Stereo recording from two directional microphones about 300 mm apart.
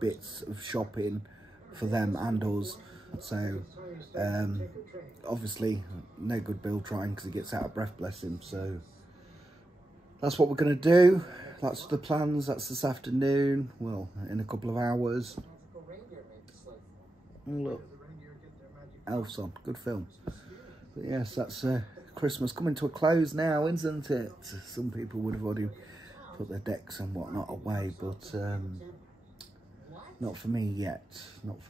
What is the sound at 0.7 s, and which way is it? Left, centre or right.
Speech, centre.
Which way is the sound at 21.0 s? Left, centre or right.
Centre.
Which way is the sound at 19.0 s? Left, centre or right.
Centre.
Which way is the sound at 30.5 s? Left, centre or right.
Centre.